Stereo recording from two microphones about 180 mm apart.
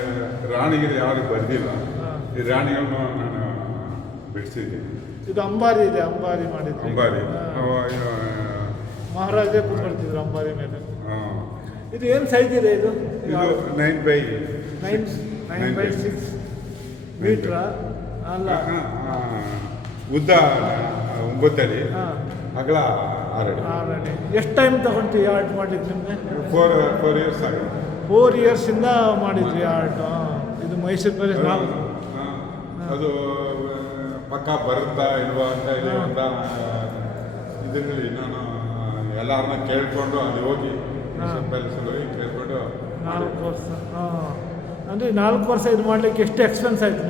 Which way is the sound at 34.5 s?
25° right (ahead or behind).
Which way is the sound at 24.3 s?
10° right (ahead or behind).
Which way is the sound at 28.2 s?
5° right (ahead or behind).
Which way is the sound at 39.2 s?
35° right (ahead or behind).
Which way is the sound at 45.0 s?
10° right (ahead or behind).